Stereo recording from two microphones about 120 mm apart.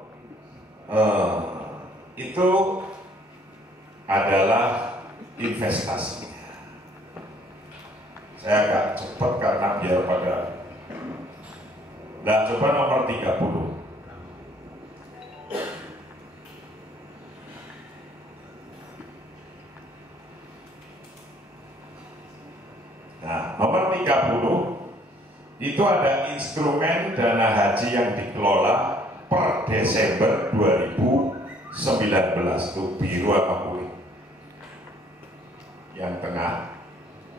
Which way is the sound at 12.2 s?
15° right (ahead or behind).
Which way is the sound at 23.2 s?
15° right (ahead or behind).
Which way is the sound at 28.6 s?
20° right (ahead or behind).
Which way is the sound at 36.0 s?
15° right (ahead or behind).